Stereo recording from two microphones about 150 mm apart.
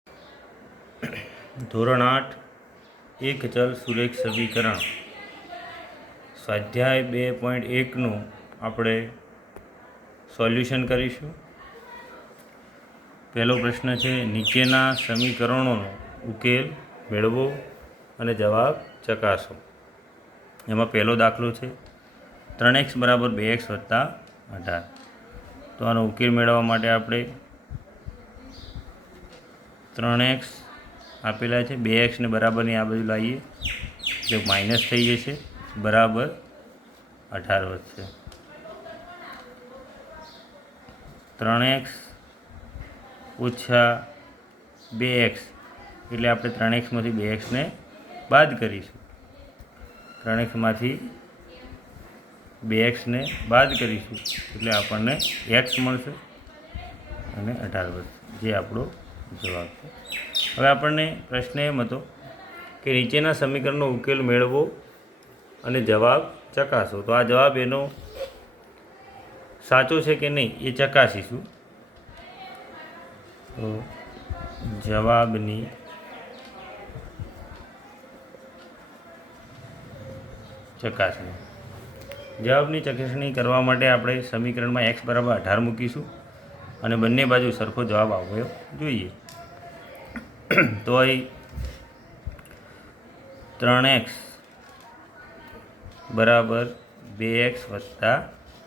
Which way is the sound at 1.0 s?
Centre (ahead or behind).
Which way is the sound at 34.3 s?
Centre (ahead or behind).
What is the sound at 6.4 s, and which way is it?
Speech, centre (ahead or behind).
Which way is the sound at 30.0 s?
5° left (ahead or behind).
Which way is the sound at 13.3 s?
5° left (ahead or behind).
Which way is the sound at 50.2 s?
15° left (ahead or behind).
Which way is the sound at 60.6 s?
5° left (ahead or behind).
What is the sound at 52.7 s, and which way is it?
Speech, 10° left (ahead or behind).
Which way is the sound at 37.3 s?
10° left (ahead or behind).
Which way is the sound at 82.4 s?
10° left (ahead or behind).